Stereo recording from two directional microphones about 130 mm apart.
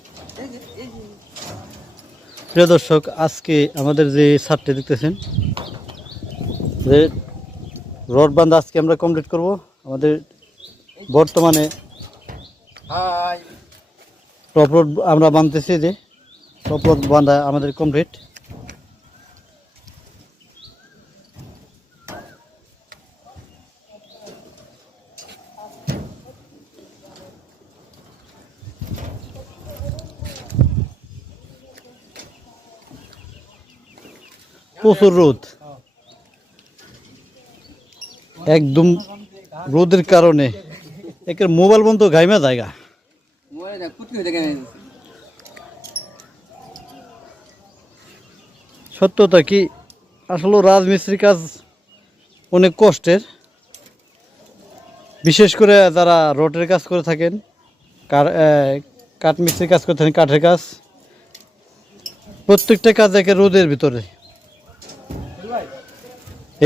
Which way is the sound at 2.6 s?
Centre (ahead or behind).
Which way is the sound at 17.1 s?
Centre (ahead or behind).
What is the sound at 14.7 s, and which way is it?
A man's voice, 10° left (ahead or behind).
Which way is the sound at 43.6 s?
20° left (ahead or behind).